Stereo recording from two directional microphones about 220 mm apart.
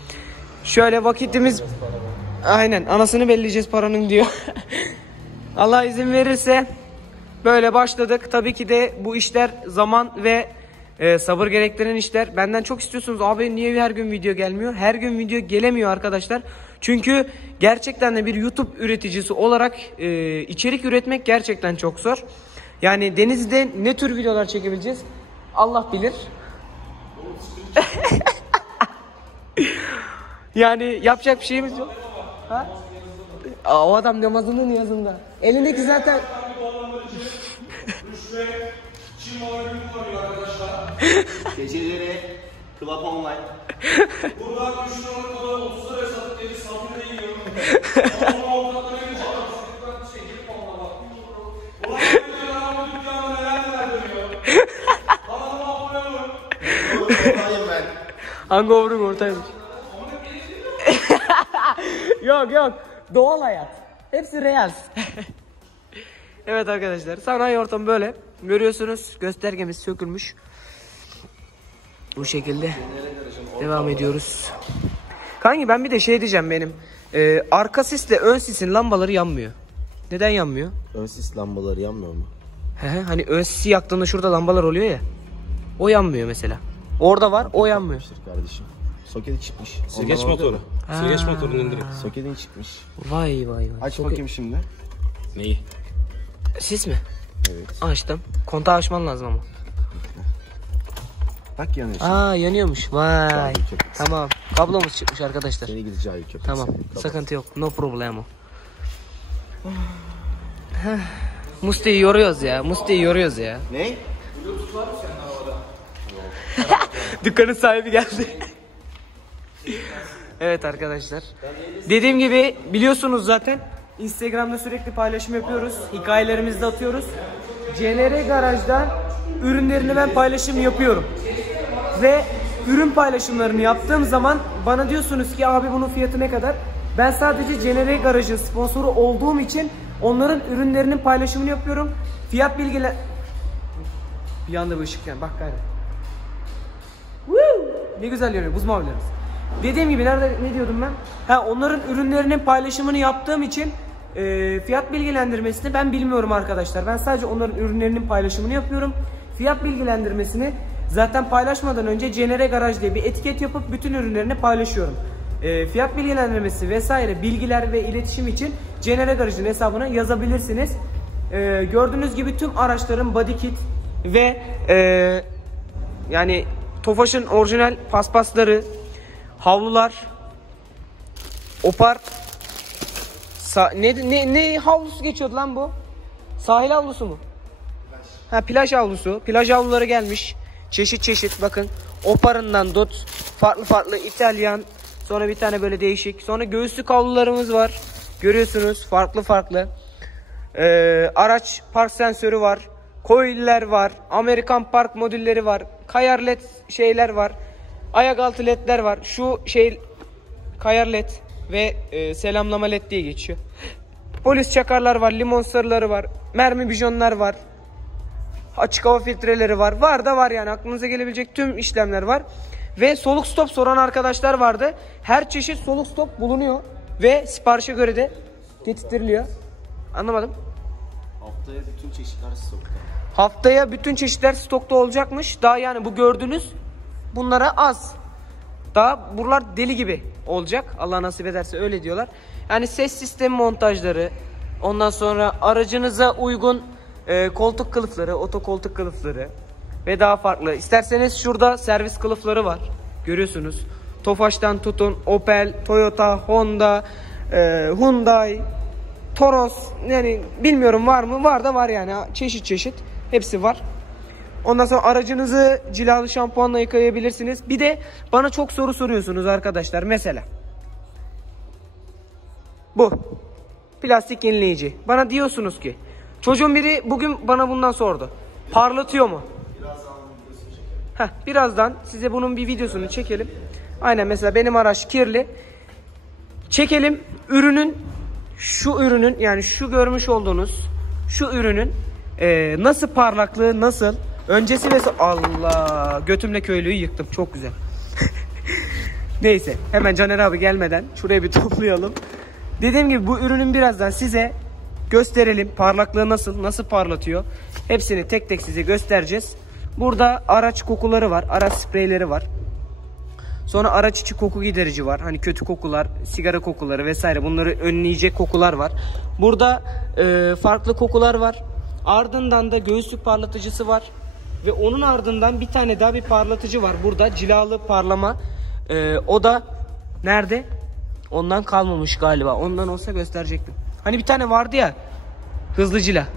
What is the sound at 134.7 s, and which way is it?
A man's voice, 5° right (ahead or behind).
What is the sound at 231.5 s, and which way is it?
A man's voice, centre (ahead or behind).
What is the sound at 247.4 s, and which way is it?
A man's voice, 20° right (ahead or behind).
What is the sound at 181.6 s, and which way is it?
Speech, 15° right (ahead or behind).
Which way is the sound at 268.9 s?
10° right (ahead or behind).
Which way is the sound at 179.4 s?
10° right (ahead or behind).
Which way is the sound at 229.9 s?
10° right (ahead or behind).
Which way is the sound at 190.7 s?
15° right (ahead or behind).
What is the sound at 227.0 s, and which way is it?
A man's voice, centre (ahead or behind).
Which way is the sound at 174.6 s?
10° right (ahead or behind).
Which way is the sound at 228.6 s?
15° left (ahead or behind).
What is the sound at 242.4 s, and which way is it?
A man's voice, centre (ahead or behind).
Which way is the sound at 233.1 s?
15° right (ahead or behind).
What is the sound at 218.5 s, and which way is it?
A man's voice, 10° right (ahead or behind).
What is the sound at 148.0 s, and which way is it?
A man's voice, centre (ahead or behind).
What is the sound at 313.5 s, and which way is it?
A man's voice, 15° right (ahead or behind).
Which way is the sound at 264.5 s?
15° right (ahead or behind).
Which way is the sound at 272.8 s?
15° right (ahead or behind).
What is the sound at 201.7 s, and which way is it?
A man's voice, 10° right (ahead or behind).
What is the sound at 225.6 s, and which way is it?
A woman's voice, 15° left (ahead or behind).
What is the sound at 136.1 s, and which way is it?
A man's voice, 15° right (ahead or behind).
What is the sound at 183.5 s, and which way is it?
A man's voice, 15° right (ahead or behind).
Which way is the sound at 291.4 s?
10° right (ahead or behind).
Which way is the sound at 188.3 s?
10° right (ahead or behind).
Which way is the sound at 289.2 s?
10° right (ahead or behind).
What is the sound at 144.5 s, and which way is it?
A man's voice, centre (ahead or behind).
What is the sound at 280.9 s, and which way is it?
A man's voice, 10° right (ahead or behind).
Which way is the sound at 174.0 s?
30° right (ahead or behind).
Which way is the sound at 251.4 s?
5° right (ahead or behind).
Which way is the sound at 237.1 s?
15° right (ahead or behind).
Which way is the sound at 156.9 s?
10° right (ahead or behind).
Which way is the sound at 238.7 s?
10° right (ahead or behind).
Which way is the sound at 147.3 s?
5° right (ahead or behind).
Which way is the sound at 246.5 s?
15° right (ahead or behind).